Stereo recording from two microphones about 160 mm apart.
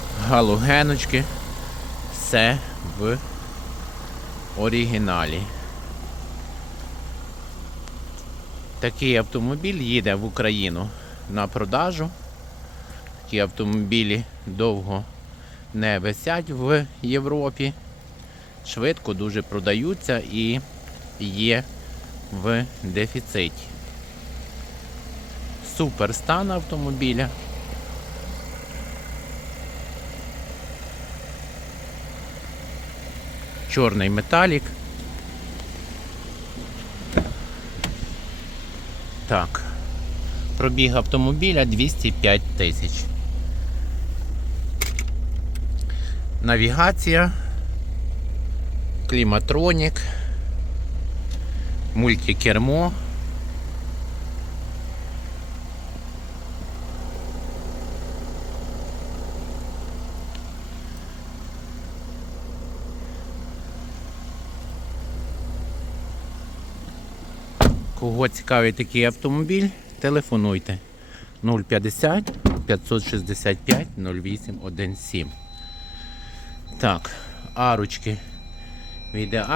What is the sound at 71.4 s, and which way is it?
Speech, 15° right (ahead or behind).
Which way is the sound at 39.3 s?
10° right (ahead or behind).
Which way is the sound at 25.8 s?
Centre (ahead or behind).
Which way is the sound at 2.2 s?
Centre (ahead or behind).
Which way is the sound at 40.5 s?
45° right (ahead or behind).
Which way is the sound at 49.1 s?
40° right (ahead or behind).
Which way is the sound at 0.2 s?
5° right (ahead or behind).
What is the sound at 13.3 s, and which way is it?
Speech, centre (ahead or behind).